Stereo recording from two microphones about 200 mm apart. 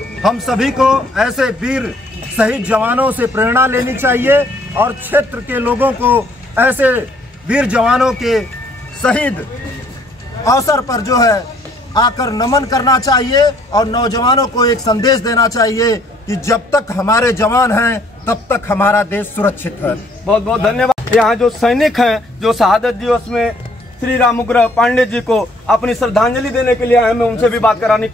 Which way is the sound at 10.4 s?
15° left (ahead or behind).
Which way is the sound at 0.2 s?
Centre (ahead or behind).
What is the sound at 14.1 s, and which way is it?
A man's voice, 20° left (ahead or behind).